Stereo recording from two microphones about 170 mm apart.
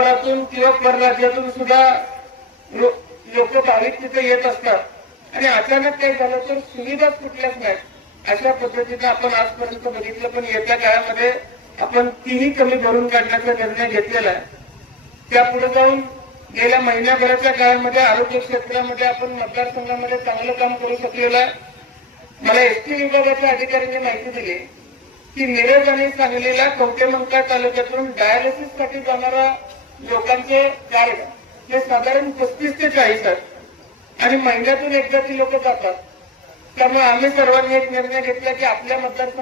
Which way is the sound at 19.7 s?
60° right (ahead or behind).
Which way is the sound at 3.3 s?
65° right (ahead or behind).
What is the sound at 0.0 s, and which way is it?
A man's voice, 65° right (ahead or behind).